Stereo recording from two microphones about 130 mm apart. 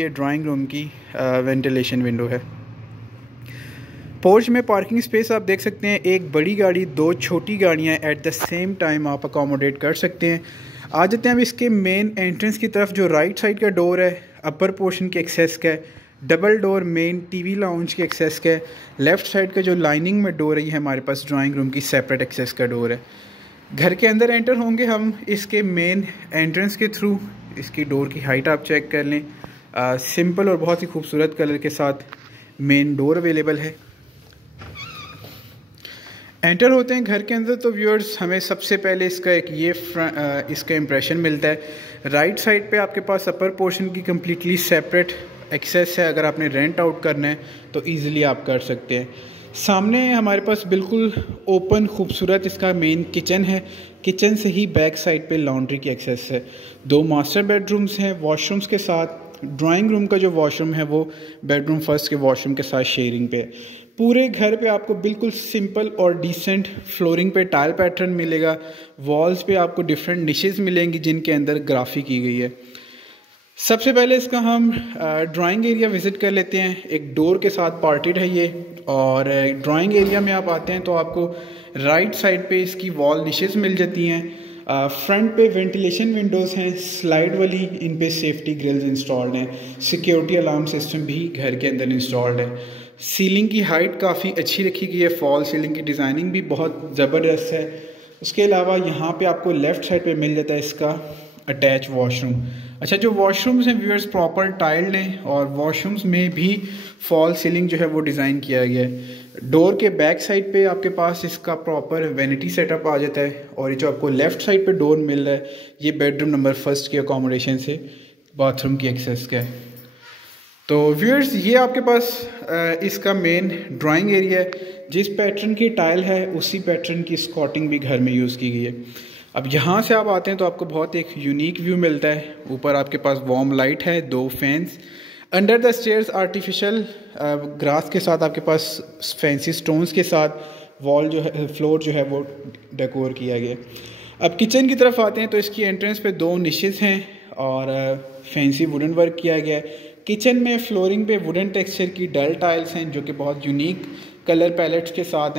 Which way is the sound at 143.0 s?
70° right (ahead or behind).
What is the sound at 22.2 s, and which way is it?
Speech, 25° right (ahead or behind).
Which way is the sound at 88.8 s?
70° right (ahead or behind).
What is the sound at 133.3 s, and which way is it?
Speech, 45° right (ahead or behind).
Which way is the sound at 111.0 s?
40° right (ahead or behind).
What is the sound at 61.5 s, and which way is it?
A man's voice, 35° right (ahead or behind).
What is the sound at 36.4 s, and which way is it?
Speech, 30° right (ahead or behind).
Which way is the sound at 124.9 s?
55° right (ahead or behind).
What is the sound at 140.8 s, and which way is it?
A man's voice, 60° right (ahead or behind).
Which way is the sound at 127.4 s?
60° right (ahead or behind).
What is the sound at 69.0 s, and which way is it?
Speech, 50° right (ahead or behind).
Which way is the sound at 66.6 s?
55° right (ahead or behind).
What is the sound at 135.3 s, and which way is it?
A man's voice, 35° right (ahead or behind).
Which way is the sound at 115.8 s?
30° right (ahead or behind).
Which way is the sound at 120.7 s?
30° right (ahead or behind).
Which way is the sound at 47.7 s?
50° right (ahead or behind).